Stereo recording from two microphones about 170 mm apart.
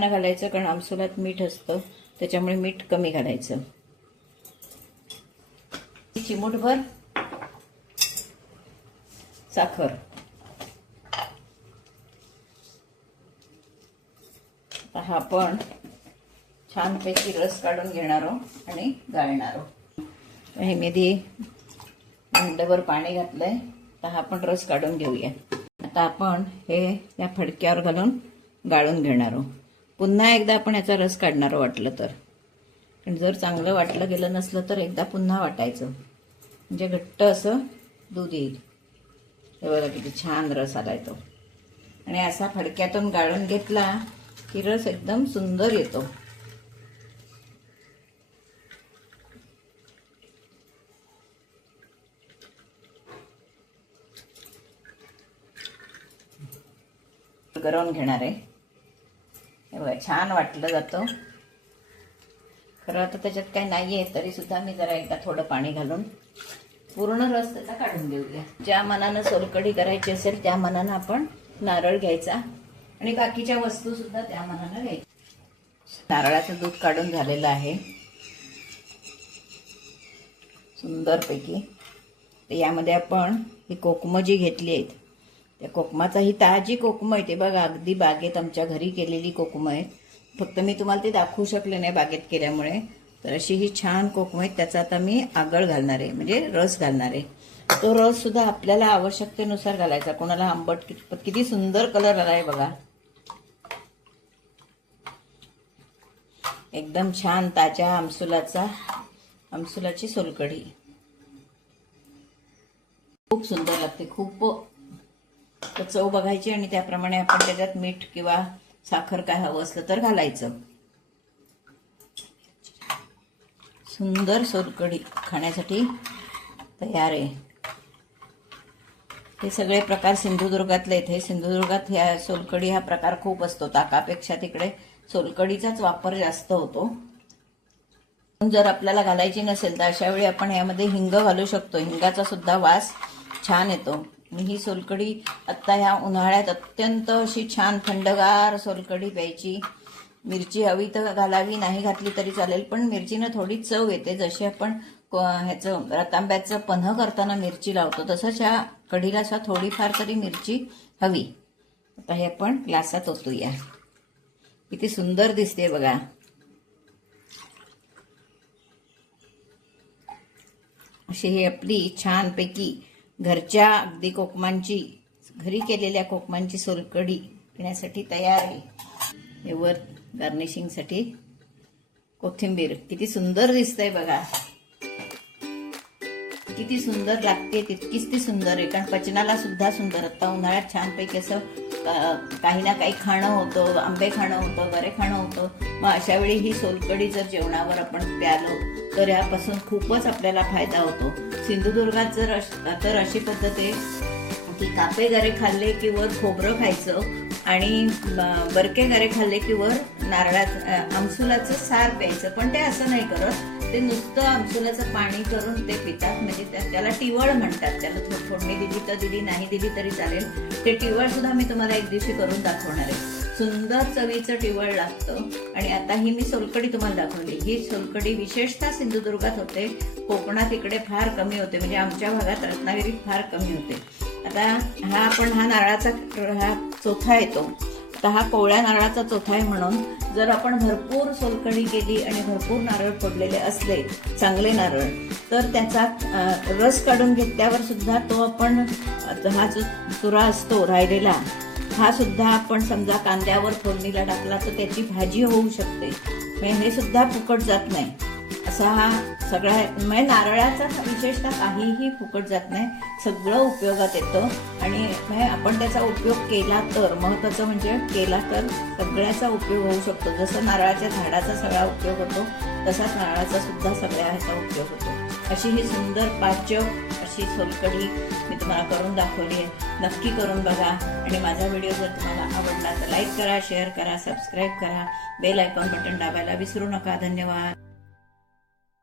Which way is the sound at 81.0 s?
25° left (ahead or behind).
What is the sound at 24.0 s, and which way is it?
Speech, 35° left (ahead or behind).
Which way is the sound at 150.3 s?
25° left (ahead or behind).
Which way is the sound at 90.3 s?
45° left (ahead or behind).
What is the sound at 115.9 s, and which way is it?
A woman's voice, 45° left (ahead or behind).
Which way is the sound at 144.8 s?
30° left (ahead or behind).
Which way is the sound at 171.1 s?
50° left (ahead or behind).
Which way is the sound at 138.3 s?
30° left (ahead or behind).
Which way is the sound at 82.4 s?
40° left (ahead or behind).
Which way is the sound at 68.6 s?
50° left (ahead or behind).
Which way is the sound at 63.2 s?
30° left (ahead or behind).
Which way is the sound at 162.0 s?
40° left (ahead or behind).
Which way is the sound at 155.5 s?
25° left (ahead or behind).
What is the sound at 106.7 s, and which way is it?
Speech, 40° left (ahead or behind).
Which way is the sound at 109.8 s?
35° left (ahead or behind).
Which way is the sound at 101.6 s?
35° left (ahead or behind).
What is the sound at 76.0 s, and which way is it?
Speech, 15° left (ahead or behind).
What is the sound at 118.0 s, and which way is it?
A woman's voice, 50° left (ahead or behind).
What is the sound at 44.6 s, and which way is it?
Speech, 30° left (ahead or behind).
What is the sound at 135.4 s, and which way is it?
Speech, 35° left (ahead or behind).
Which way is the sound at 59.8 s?
15° left (ahead or behind).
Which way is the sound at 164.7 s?
50° left (ahead or behind).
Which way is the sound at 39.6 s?
40° left (ahead or behind).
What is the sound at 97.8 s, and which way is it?
Speech, 40° left (ahead or behind).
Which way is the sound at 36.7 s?
25° left (ahead or behind).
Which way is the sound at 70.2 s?
25° left (ahead or behind).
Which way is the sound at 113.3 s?
Centre (ahead or behind).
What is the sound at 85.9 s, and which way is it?
Speech, 35° left (ahead or behind).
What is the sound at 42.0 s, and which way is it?
Speech, 30° left (ahead or behind).